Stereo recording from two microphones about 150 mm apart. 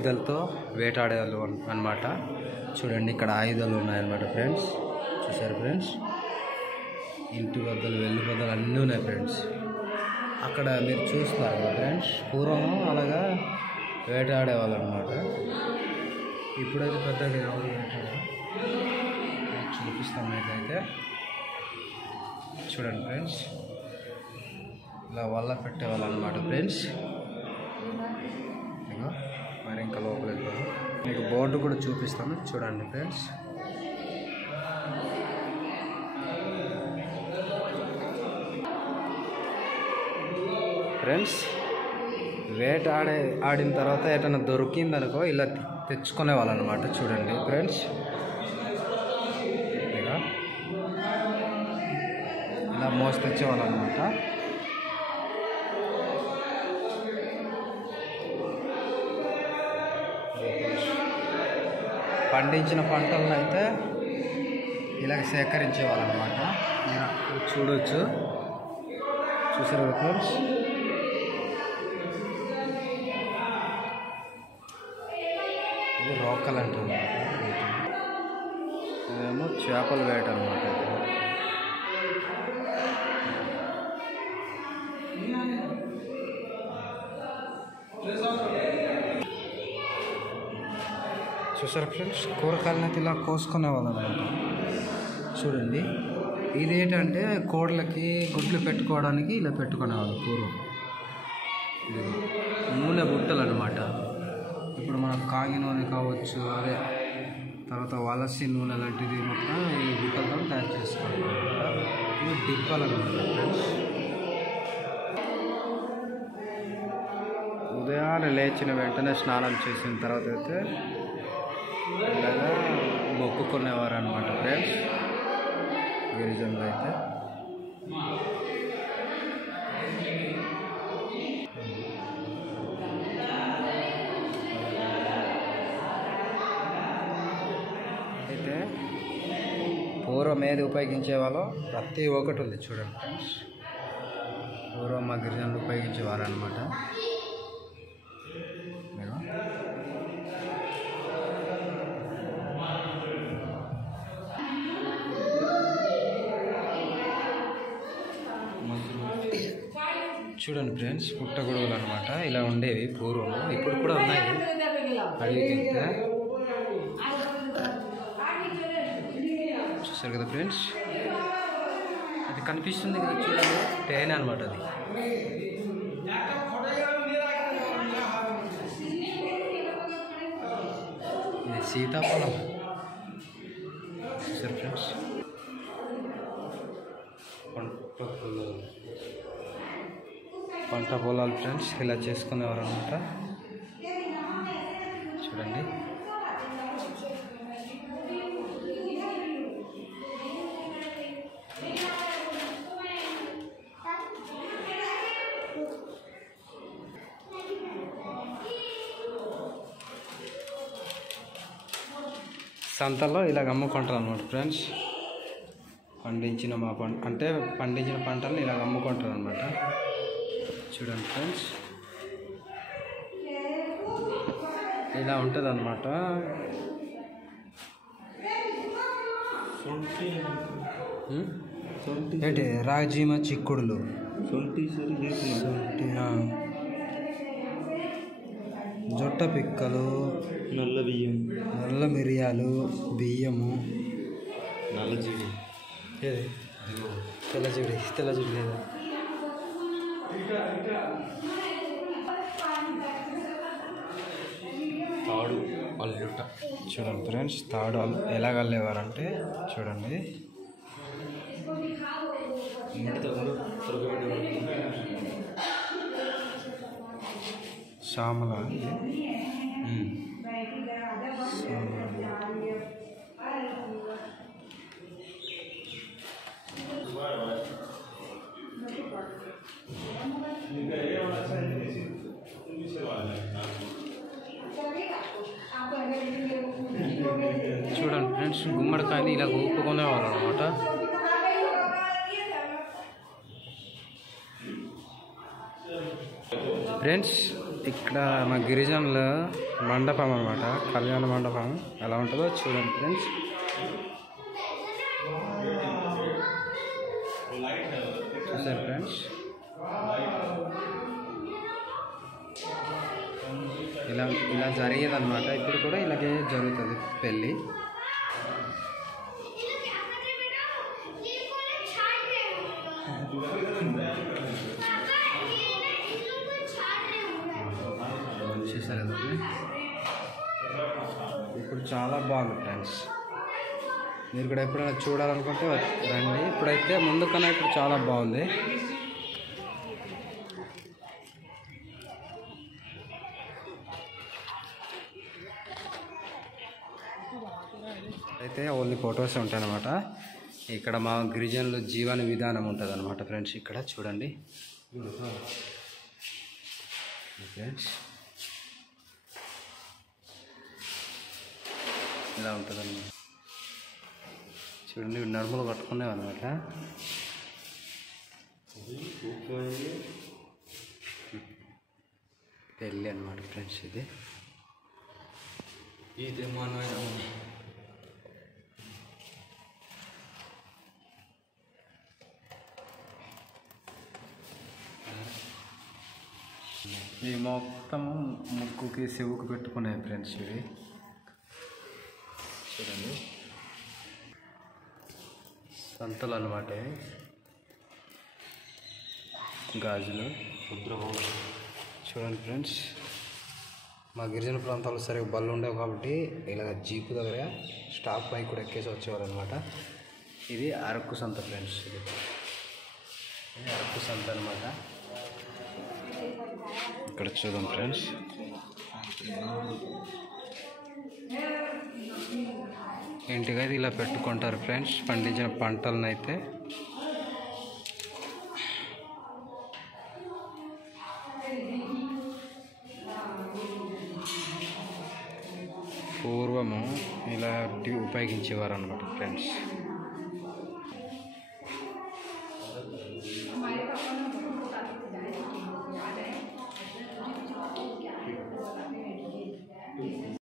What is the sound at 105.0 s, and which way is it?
Speech, 20° right (ahead or behind).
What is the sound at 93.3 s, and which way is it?
A man's voice, 10° left (ahead or behind).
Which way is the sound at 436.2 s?
5° right (ahead or behind).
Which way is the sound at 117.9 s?
10° right (ahead or behind).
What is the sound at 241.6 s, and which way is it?
A man's voice, 5° left (ahead or behind).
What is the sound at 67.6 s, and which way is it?
A man's voice, 10° right (ahead or behind).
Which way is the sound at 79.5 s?
10° right (ahead or behind).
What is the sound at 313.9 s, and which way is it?
A man's voice, 5° right (ahead or behind).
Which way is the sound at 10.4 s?
20° right (ahead or behind).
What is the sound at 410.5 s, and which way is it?
A man's voice, centre (ahead or behind).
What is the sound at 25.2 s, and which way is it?
A man's voice, 5° right (ahead or behind).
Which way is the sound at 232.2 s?
10° left (ahead or behind).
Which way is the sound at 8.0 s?
15° right (ahead or behind).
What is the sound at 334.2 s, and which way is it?
Speech, 5° left (ahead or behind).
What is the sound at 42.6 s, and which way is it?
A man's voice, 10° right (ahead or behind).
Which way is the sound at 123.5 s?
Centre (ahead or behind).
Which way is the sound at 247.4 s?
5° left (ahead or behind).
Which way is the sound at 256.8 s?
5° left (ahead or behind).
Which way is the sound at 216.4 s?
Centre (ahead or behind).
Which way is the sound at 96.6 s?
15° right (ahead or behind).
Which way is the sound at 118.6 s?
10° right (ahead or behind).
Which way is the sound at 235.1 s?
10° left (ahead or behind).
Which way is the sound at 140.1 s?
10° right (ahead or behind).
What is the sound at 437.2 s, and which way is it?
Speech, 10° right (ahead or behind).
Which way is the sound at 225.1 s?
15° right (ahead or behind).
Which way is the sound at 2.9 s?
15° right (ahead or behind).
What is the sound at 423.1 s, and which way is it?
Speech, 10° right (ahead or behind).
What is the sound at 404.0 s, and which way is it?
A man's voice, centre (ahead or behind).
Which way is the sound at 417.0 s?
15° right (ahead or behind).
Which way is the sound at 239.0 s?
5° left (ahead or behind).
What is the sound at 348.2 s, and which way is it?
A man's voice, 10° right (ahead or behind).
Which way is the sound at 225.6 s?
5° right (ahead or behind).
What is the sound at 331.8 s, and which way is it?
Speech, 5° right (ahead or behind).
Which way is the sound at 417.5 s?
25° right (ahead or behind).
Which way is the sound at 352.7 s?
Centre (ahead or behind).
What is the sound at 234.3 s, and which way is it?
A man's voice, 60° right (ahead or behind).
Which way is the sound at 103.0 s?
10° right (ahead or behind).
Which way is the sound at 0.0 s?
15° right (ahead or behind).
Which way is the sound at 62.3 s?
5° right (ahead or behind).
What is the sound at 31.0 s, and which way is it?
A man's voice, 10° right (ahead or behind).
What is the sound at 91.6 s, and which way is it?
A man's voice, 10° right (ahead or behind).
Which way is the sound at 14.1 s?
25° right (ahead or behind).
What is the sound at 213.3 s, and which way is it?
A man's voice, centre (ahead or behind).